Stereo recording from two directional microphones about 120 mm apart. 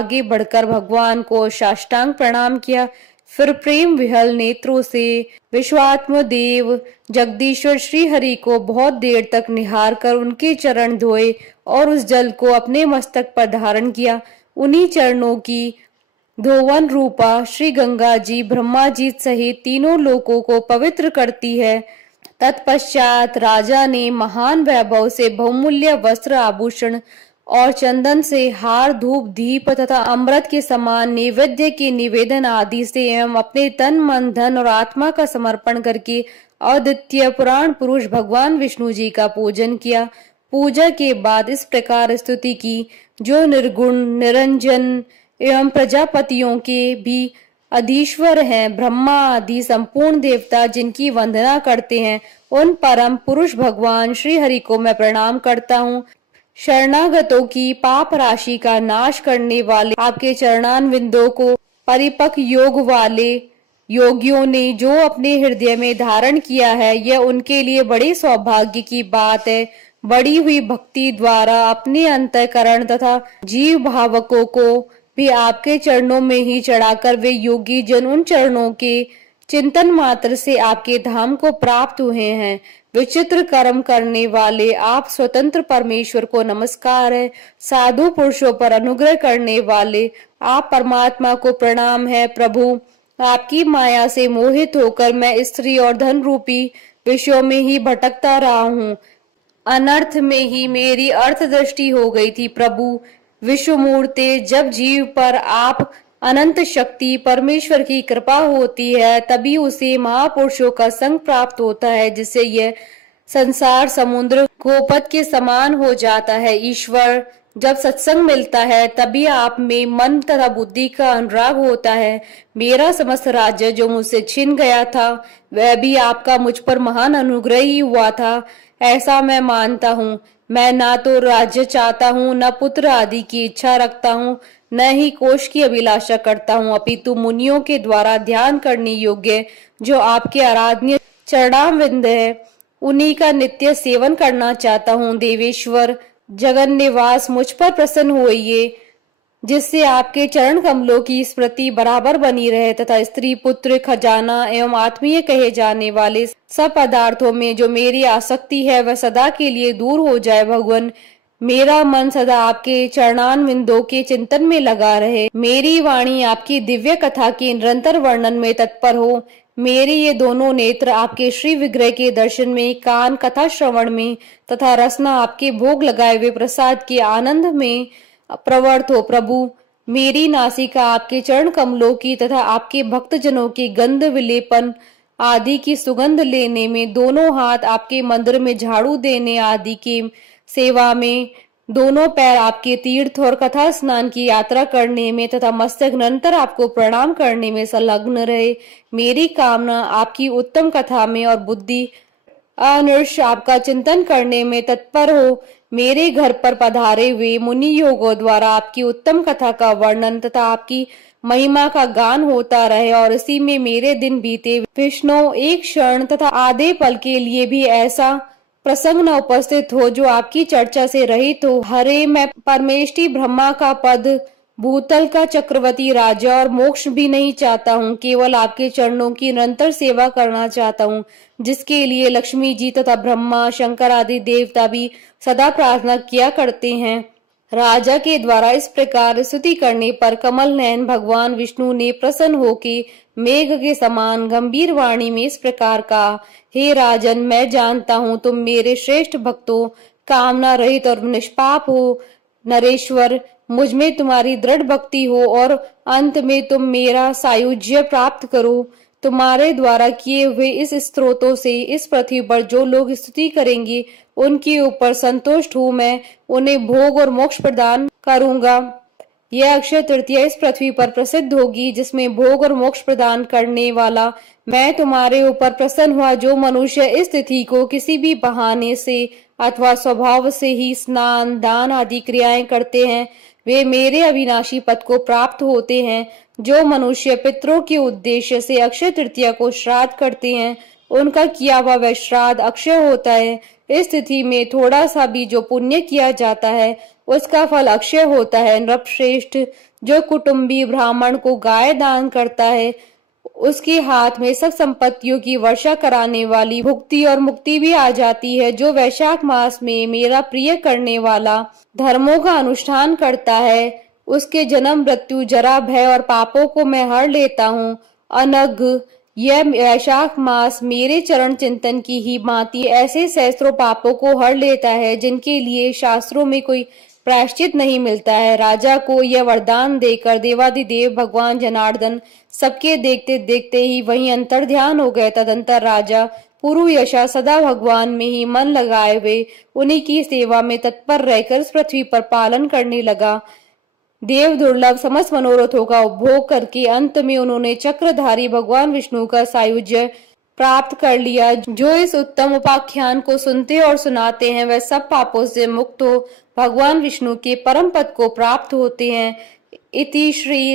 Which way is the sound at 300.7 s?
30° right (ahead or behind).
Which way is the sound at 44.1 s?
65° right (ahead or behind).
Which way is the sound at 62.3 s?
55° right (ahead or behind).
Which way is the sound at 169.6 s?
60° right (ahead or behind).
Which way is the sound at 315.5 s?
40° right (ahead or behind).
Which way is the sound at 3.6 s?
70° right (ahead or behind).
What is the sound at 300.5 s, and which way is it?
A woman's voice, 50° right (ahead or behind).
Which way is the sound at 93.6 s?
70° right (ahead or behind).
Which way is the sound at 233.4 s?
55° right (ahead or behind).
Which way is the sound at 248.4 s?
50° right (ahead or behind).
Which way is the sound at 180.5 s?
55° right (ahead or behind).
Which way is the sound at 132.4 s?
55° right (ahead or behind).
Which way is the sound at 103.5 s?
20° right (ahead or behind).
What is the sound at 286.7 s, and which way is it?
A woman's voice, 50° right (ahead or behind).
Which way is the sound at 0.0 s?
55° right (ahead or behind).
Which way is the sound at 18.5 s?
35° right (ahead or behind).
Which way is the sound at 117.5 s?
25° right (ahead or behind).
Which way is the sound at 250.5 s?
50° right (ahead or behind).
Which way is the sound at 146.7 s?
50° right (ahead or behind).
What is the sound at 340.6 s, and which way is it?
Speech, 50° right (ahead or behind).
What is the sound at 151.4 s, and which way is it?
Speech, 50° right (ahead or behind).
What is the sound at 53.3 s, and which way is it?
Speech, 55° right (ahead or behind).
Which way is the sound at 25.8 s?
60° right (ahead or behind).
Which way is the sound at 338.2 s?
45° right (ahead or behind).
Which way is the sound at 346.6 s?
35° right (ahead or behind).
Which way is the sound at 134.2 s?
30° right (ahead or behind).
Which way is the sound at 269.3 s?
50° right (ahead or behind).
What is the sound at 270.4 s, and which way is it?
A woman's voice, 50° right (ahead or behind).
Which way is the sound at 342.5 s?
50° right (ahead or behind).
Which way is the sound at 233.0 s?
30° right (ahead or behind).